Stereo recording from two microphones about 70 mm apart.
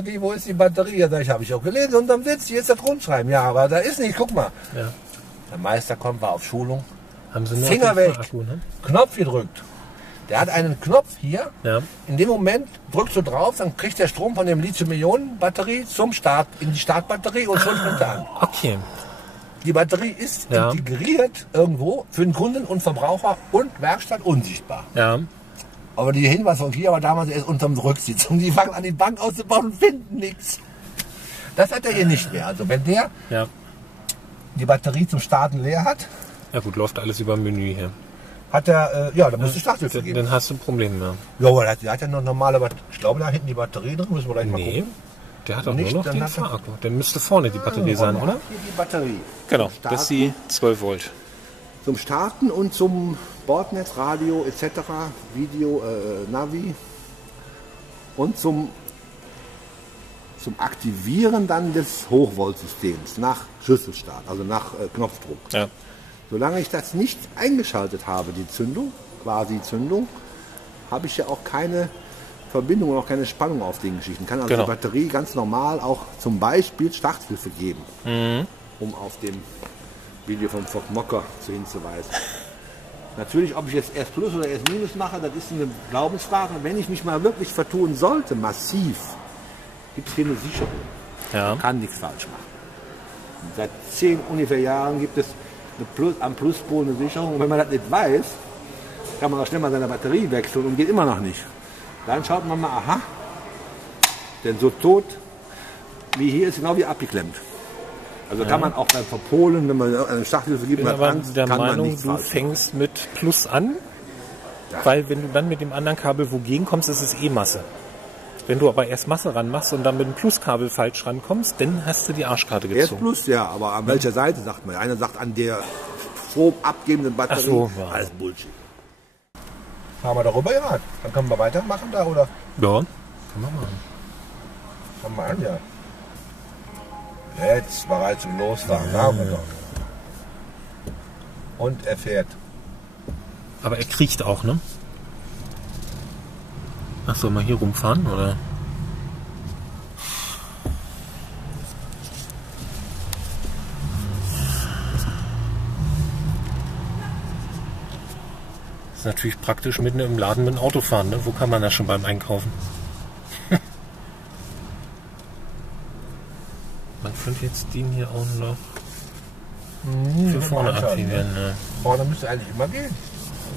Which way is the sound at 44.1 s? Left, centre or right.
Right.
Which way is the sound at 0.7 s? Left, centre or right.
Right.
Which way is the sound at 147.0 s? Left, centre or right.
Centre.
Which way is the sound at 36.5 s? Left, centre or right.
Right.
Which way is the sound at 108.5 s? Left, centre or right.
Right.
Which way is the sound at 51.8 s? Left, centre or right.
Right.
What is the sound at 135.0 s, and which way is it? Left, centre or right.
A man's voice, right.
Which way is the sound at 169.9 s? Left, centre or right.
Right.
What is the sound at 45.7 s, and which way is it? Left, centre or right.
Speech, right.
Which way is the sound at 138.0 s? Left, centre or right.
Right.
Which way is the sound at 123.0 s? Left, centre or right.
Right.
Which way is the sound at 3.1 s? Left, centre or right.
Right.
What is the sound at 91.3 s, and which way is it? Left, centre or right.
Speech, right.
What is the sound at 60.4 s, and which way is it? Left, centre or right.
Speech, right.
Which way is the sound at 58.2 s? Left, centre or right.
Right.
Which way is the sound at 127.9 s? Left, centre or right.
Right.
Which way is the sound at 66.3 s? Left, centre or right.
Right.